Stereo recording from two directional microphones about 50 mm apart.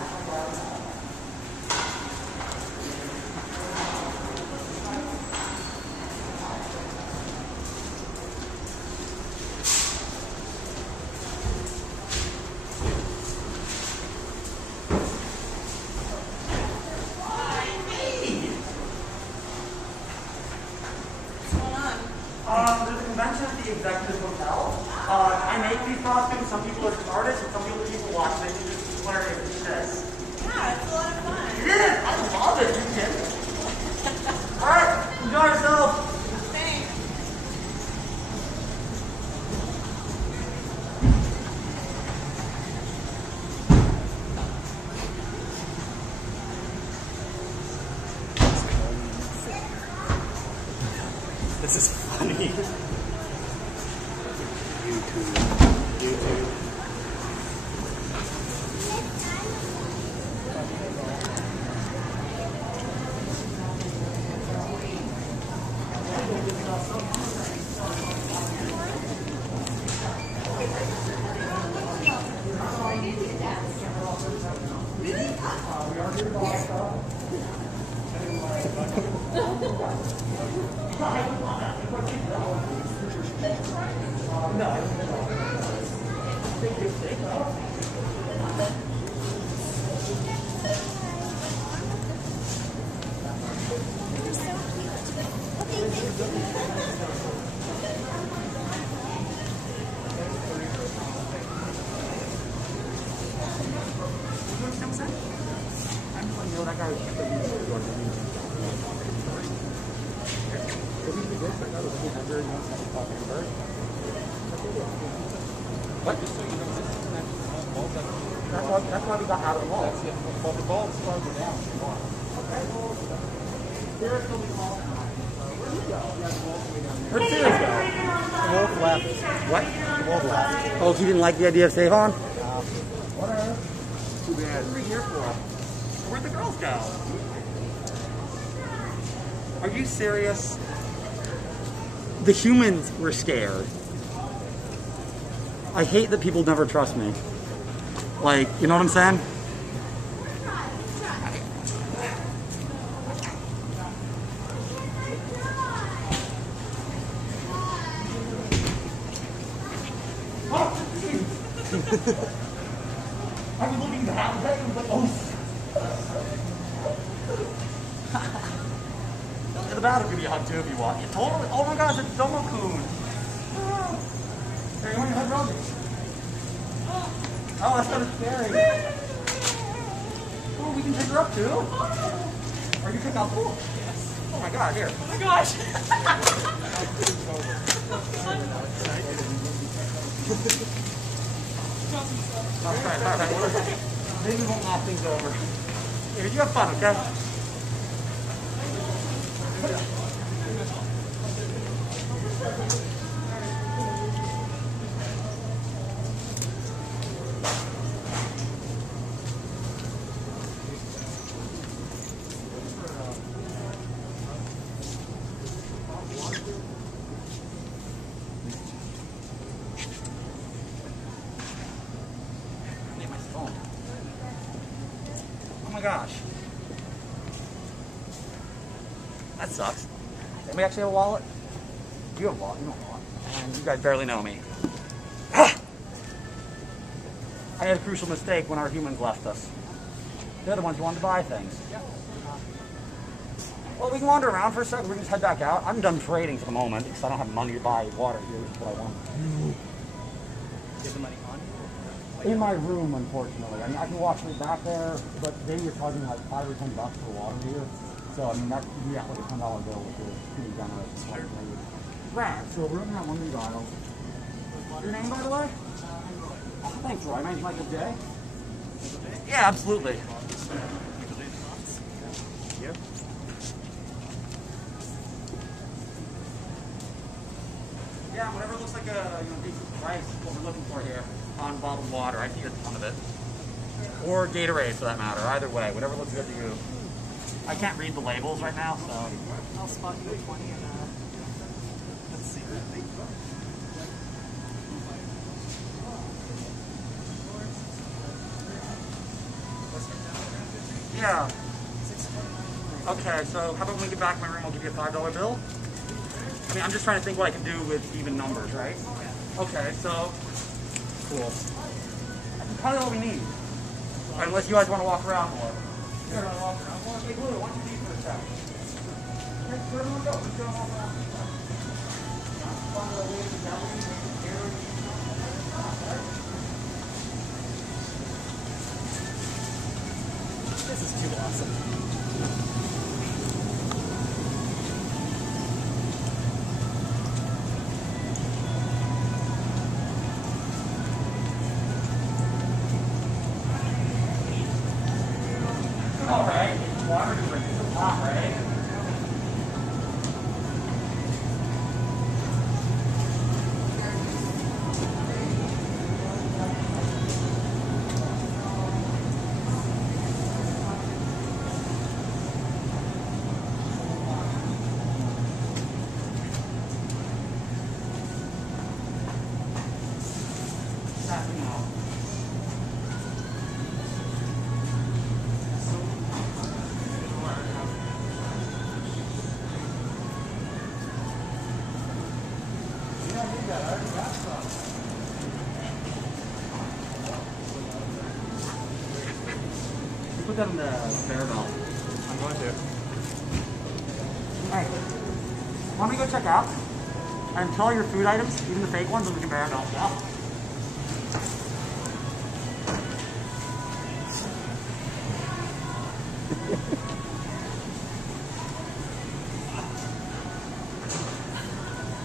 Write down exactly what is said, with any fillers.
Executive Hotel. Uh, I make these costumes. Some people are artists, and some people people watch. They can just learn it with this. Yeah, it's a lot of fun. It is. I love it. You can. All right, enjoy yourself. Thanks. This is funny. YouTube. YouTube. What? Just so you know, this is not balls out of the that's why, that's why we got out of the ball. That's it. Well, the ball is farther down. Okay, well, there's going to be ball down. Where do you go? Yeah, the ball's way down there. Where'd Sarah go? The wolf left. What? The wolf left. Oh, she didn't like the idea of Save On? Um, whatever. Too bad. What are we here for? Where'd the girls go? Are you serious? The humans were scared. I hate that people never trust me. Like, you know what I'm saying? I was looking down there and was like, oh. The battle could be a hug too if you want. You totally. Oh my gosh, it's Domo-kun. Hey, you want your head rubbed? Oh, that's kind of scary. Oh, we can pick her up too? Are you picking up pool? Yes. Oh my god, here. Oh my gosh. Alright, alright. Maybe we won't knock things over. Here, you have fun, okay? Need my phone. Oh my gosh. That sucks. Does we actually have a wallet? You have a wallet. You don't have a wallet. And you guys barely know me. I had a crucial mistake when our humans left us. They're the ones who wanted to buy things. Well, we can wander around for a second. We can just head back out. I'm done trading for the moment because I don't have money to buy water here, which is what I want. Do you have the money on? In my room, unfortunately. I mean, I can walk straight back there, but they were charging like five or ten bucks for water here. So, I mean, that would be out like a ten dollar bill, which is pretty generous. Right, so we're looking at one of these aisles. Your name, by the way? Oh, thanks, Roy. My name's Michael J. Yeah, absolutely. Yep. Yeah, whatever looks like a you know, decent price, what we're looking for here on bottled water. I see a ton of it. Or Gatorade, for that matter. Either way, whatever looks good to you. I can't read the labels right now, so. I'll spot you at twenty and uh, let's see. Yeah. Okay, so how about when we get back in my room, I'll give you a five dollar bill? I mean, I'm just trying to think what I can do with even numbers, right? Okay, so, cool. That's probably all we need. Right, unless you guys want to walk around more. You guys want to walk around more? Hey, Blue, why don't you leave for a second? Okay, where do you want to go? Let's go walk around. Find a way to go. This is too awesome. All right, water to drink is hot, right? Put that in the conveyor belt. I'm going to. Alright. Why don't we go check out and tell your food items, even the fake ones, on the conveyor belt. Yeah.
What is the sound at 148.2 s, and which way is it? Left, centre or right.
Speech, centre.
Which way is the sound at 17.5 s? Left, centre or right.
Centre.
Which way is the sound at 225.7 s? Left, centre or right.
Centre.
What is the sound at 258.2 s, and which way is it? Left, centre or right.
Speech, centre.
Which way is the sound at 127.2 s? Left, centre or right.
Centre.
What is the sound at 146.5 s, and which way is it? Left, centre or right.
Speech, centre.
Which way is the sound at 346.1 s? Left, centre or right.
Centre.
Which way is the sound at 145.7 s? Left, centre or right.
Left.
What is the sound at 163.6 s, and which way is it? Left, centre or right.
Speech, centre.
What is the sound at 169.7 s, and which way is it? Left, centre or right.
Speech, centre.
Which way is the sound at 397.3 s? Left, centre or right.
Centre.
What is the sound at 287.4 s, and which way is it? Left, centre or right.
Speech, centre.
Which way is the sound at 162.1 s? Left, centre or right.
Right.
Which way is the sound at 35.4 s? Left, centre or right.
Centre.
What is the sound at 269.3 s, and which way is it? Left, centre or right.
Speech, centre.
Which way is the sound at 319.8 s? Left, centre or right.
Centre.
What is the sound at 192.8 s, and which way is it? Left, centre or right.
Speech, centre.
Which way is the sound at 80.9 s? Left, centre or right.
Centre.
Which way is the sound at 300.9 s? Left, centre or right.
Centre.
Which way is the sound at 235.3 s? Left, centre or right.
Centre.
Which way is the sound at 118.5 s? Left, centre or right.
Centre.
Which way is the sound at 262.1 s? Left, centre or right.
Left.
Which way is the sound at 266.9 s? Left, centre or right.
Left.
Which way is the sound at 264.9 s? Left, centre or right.
Left.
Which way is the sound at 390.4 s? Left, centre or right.
Centre.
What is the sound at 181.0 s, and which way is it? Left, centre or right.
Speech, centre.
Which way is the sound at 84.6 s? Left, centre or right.
Centre.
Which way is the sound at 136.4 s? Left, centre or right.
Centre.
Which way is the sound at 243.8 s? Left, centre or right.
Centre.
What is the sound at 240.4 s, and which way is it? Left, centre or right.
Speech, centre.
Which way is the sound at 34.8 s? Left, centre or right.
Centre.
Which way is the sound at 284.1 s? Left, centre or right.
Centre.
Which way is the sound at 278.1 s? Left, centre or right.
Centre.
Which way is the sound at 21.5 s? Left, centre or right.
Centre.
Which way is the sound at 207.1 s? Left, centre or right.
Centre.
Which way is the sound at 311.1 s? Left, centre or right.
Centre.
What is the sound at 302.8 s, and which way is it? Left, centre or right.
Speech, centre.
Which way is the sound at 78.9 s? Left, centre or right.
Centre.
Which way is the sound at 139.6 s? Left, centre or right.
Centre.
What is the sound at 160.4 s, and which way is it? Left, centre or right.
Bow-wow, centre.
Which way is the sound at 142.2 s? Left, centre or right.
Centre.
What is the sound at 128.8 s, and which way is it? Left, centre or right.
Speech, centre.